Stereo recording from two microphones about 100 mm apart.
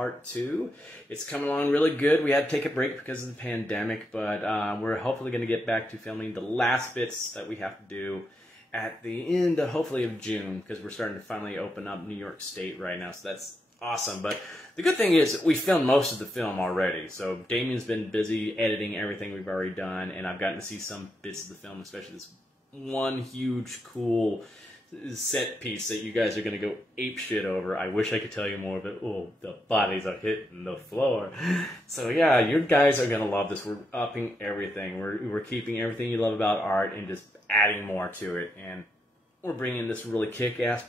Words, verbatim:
Part two. It's coming along really good. We had to take a break because of the pandemic, but uh, we're hopefully going to get back to filming the last bits that we have to do at the end, of, hopefully, of June, because we're starting to finally open up New York State right now, so that's awesome. But the good thing is we filmed most of the film already, so Damien's been busy editing everything we've already done, and I've gotten to see some bits of the film, especially this one huge, cool set piece that you guys are going to go ape shit over. I wish I could tell you more, but oh, the bodies are hitting the floor. So yeah, you guys are going to love this. We're upping everything. We're, we're keeping everything you love about art and just adding more to it. And we're bringing this really kick-ass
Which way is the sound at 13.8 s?
5° left (ahead or behind).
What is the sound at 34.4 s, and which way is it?
Speech, 5° left (ahead or behind).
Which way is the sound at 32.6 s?
15° left (ahead or behind).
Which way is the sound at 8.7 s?
5° left (ahead or behind).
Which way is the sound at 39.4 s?
20° left (ahead or behind).